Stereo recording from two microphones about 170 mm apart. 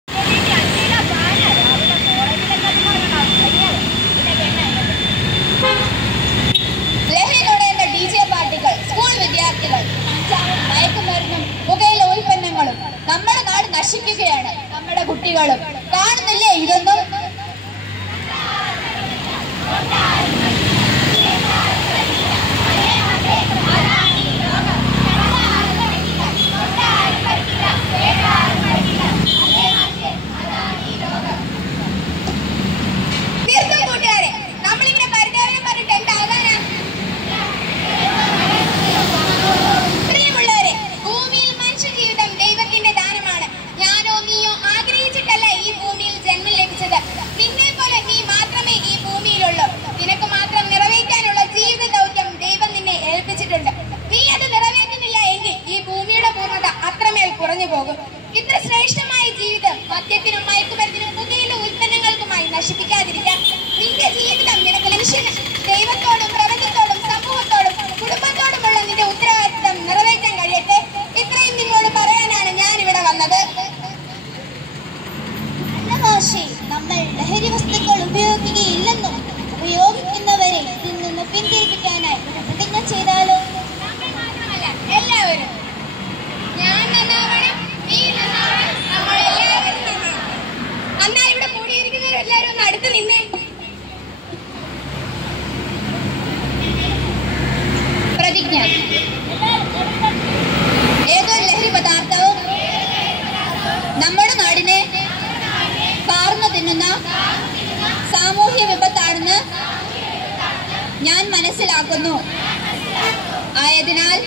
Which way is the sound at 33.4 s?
25° right (ahead or behind).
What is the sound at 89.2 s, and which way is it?
Chatter, 25° right (ahead or behind).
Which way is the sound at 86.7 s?
25° right (ahead or behind).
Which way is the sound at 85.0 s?
30° right (ahead or behind).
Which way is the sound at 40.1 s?
30° right (ahead or behind).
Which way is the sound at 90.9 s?
30° right (ahead or behind).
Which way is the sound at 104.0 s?
25° right (ahead or behind).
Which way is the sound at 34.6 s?
25° right (ahead or behind).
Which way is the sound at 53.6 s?
25° right (ahead or behind).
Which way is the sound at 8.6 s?
25° right (ahead or behind).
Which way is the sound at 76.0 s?
25° right (ahead or behind).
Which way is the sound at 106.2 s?
25° right (ahead or behind).